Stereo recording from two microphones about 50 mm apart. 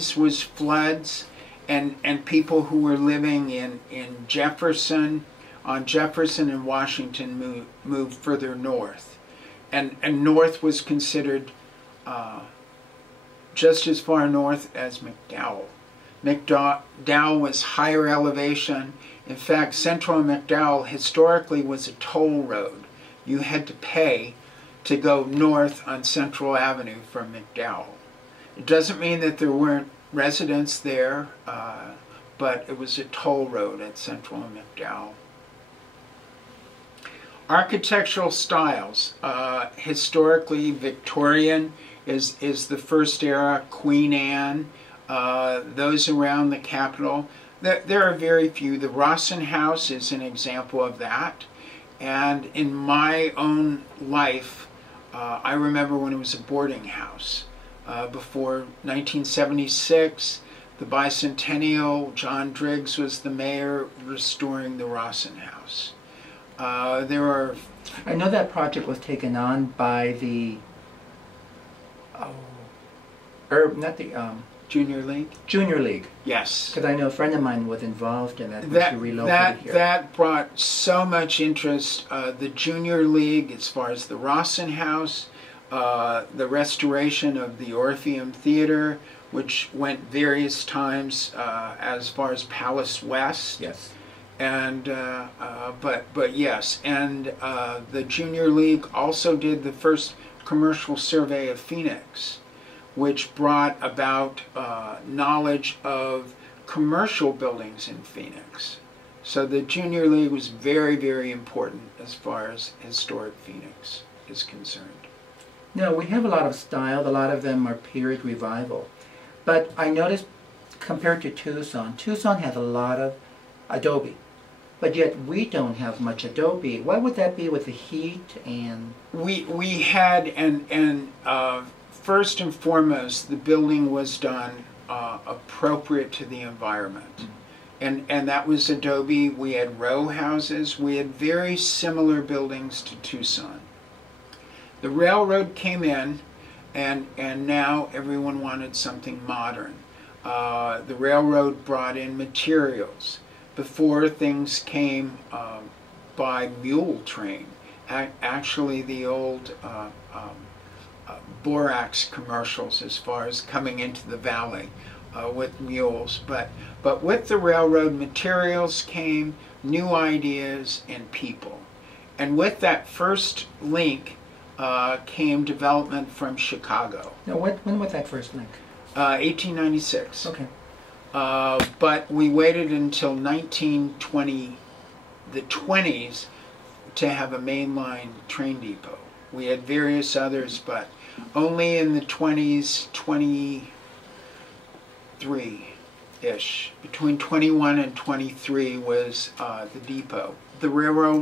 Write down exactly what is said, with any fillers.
This was floods, and, and people who were living in, in Jefferson, on Jefferson and Washington moved, moved further north. And, and north was considered uh, just as far north as McDowell. McDowell was higher elevation. In fact, Central McDowell historically was a toll road. You had to pay to go north on Central Avenue from McDowell. It doesn't mean that there weren't residents there, uh, but it was a toll road at Central and McDowell. Architectural styles. Uh, historically, Victorian is, is the first era, Queen Anne, uh, those around the Capitol. There, there are very few. The Rawson House is an example of that. And in my own life, uh, I remember when it was a boarding house. Uh, before nineteen seventy-six, the bicentennial, John Driggs was the mayor restoring the Rawson House. Uh, there are... I know that project was taken on by the... Oh... Or not the... Um, Junior League? Junior League. Yes. Because I know a friend of mine was involved in that. That, that, here. that brought so much interest. Uh, the Junior League, as far as the Rawson House, Uh, the restoration of the Orpheum Theater, which went various times uh, as far as Palace West. Yes. And uh, uh, but but yes, and uh, the Junior League also did the first commercial survey of Phoenix, which brought about uh, knowledge of commercial buildings in Phoenix. So the Junior League was very, very important as far as historic Phoenix is concerned. No, we have a lot of styles. A lot of them are period revival. But I noticed, compared to Tucson, Tucson has a lot of adobe. But yet we don't have much adobe. Why would that be with the heat and... We, we had, and, and uh, first and foremost, the building was done uh, appropriate to the environment. Mm-hmm. And, and that was adobe. We had row houses. We had very similar buildings to Tucson. The railroad came in, and, and now everyone wanted something modern. Uh, the railroad brought in materials. Before, things came uh, by mule train. A actually, the old uh, um, uh, borax commercials as far as coming into the valley uh, with mules. But, but with the railroad, materials came, new ideas, and people. And with that first link, Uh, came development from Chicago. Now, what, when was that first link? Uh, eighteen ninety-six. Okay. Uh, but we waited until nineteen twenty, the twenties, to have a mainline train depot. We had various others, but only in the twenties, twenty-three-ish, between twenty-one and twenty-three was uh, the depot. The railroad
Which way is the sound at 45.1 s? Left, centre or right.
Centre.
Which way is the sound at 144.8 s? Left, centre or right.
Centre.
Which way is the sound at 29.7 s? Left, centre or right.
Centre.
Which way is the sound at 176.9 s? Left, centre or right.
Centre.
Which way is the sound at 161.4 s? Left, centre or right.
Centre.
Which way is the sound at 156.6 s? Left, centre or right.
Centre.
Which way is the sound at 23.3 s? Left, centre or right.
Centre.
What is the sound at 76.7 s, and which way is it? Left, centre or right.
Speech, centre.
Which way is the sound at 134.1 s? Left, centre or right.
Centre.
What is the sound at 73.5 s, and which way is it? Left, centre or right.
Speech, centre.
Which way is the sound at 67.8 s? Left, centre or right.
Centre.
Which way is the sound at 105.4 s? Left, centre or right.
Centre.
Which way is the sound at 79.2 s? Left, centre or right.
Centre.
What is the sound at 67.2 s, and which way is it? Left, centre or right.
Speech, centre.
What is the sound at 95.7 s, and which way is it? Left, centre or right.
Speech, centre.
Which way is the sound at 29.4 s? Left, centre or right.
Centre.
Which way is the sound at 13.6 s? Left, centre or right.
Centre.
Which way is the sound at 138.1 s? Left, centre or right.
Centre.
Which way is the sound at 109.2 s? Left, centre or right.
Centre.